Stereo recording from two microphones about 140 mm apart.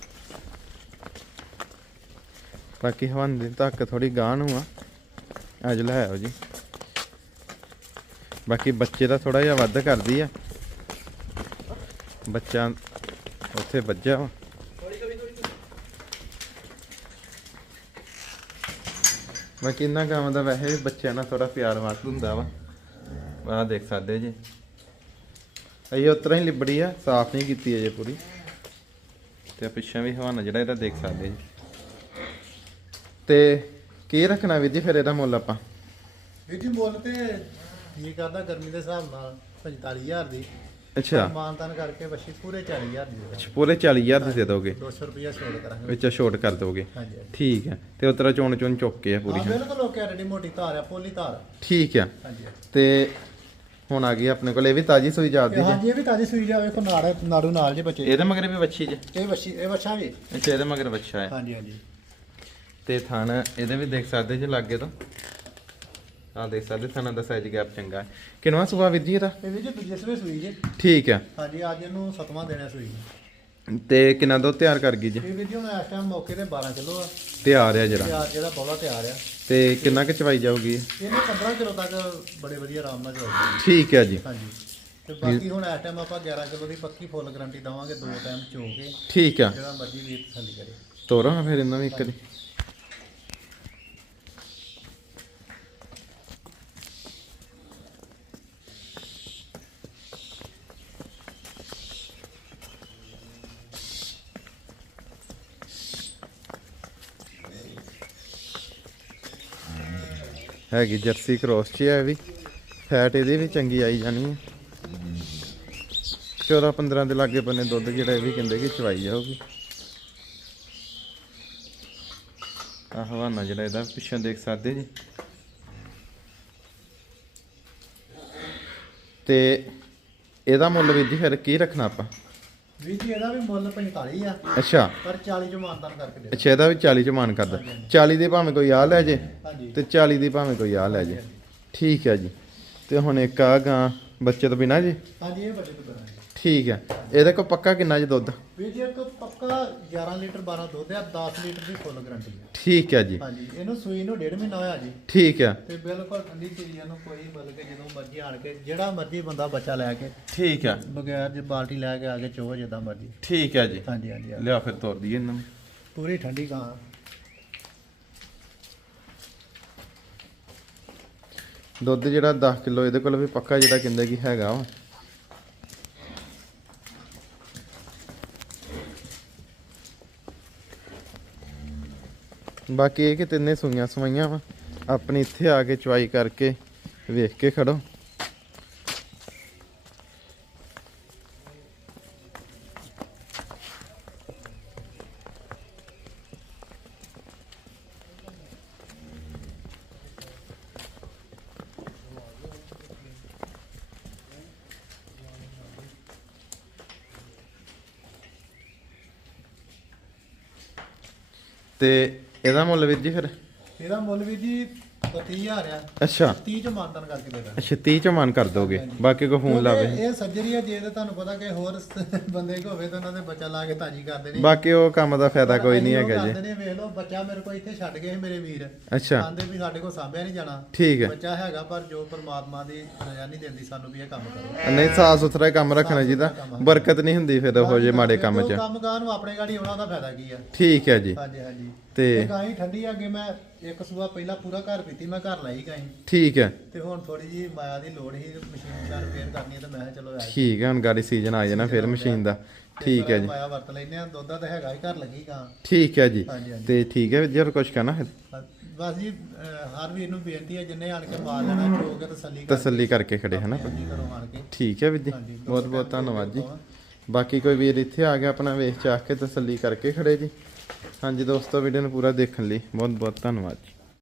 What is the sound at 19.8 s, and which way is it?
Speech, 25° right (ahead or behind).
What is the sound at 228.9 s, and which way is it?
A man's voice, 25° right (ahead or behind).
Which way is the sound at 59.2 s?
30° right (ahead or behind).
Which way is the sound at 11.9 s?
10° right (ahead or behind).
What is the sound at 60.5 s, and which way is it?
Speech, 5° right (ahead or behind).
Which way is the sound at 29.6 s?
15° right (ahead or behind).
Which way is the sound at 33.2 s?
30° right (ahead or behind).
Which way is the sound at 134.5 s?
25° right (ahead or behind).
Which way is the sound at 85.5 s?
Centre (ahead or behind).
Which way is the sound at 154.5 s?
5° right (ahead or behind).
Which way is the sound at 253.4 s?
5° right (ahead or behind).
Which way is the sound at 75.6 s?
Centre (ahead or behind).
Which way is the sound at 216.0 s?
20° right (ahead or behind).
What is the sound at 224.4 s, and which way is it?
Speech, 20° right (ahead or behind).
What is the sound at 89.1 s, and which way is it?
Speech, 35° right (ahead or behind).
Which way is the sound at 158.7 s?
35° right (ahead or behind).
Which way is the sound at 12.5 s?
20° right (ahead or behind).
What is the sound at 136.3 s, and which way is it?
A man's voice, 25° right (ahead or behind).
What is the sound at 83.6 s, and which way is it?
Speech, 25° right (ahead or behind).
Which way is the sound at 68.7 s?
25° right (ahead or behind).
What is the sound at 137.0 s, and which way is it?
Speech, 25° right (ahead or behind).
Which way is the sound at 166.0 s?
55° right (ahead or behind).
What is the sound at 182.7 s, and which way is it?
Speech, 30° right (ahead or behind).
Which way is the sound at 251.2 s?
25° right (ahead or behind).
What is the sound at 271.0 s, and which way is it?
A man's voice, 25° right (ahead or behind).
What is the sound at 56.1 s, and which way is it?
Speech, 90° right.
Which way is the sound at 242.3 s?
Centre (ahead or behind).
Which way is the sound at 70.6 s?
25° right (ahead or behind).